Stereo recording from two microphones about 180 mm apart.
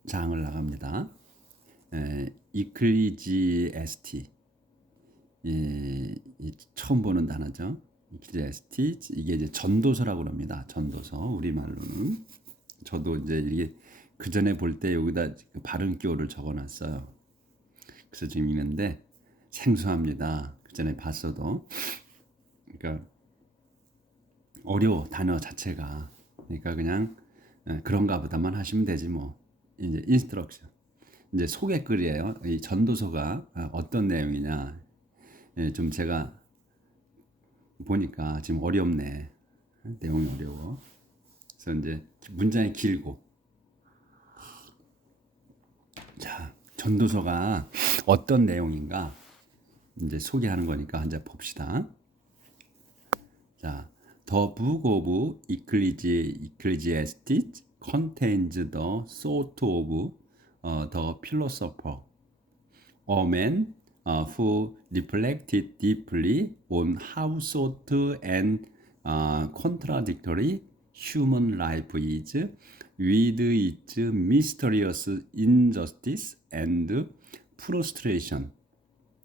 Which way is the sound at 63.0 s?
55° right (ahead or behind).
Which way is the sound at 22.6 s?
50° right (ahead or behind).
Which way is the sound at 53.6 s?
50° right (ahead or behind).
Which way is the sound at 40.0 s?
55° right (ahead or behind).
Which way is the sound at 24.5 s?
55° right (ahead or behind).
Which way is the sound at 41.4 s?
50° right (ahead or behind).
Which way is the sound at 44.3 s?
50° right (ahead or behind).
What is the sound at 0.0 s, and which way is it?
Speech, 45° right (ahead or behind).